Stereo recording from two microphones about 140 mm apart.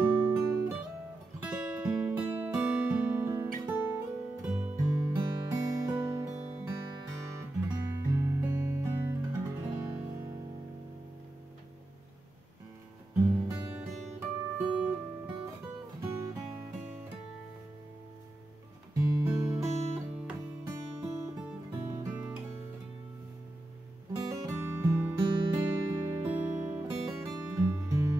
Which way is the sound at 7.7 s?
20° right (ahead or behind).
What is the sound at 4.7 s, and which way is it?
Music, 25° right (ahead or behind).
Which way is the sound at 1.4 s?
10° right (ahead or behind).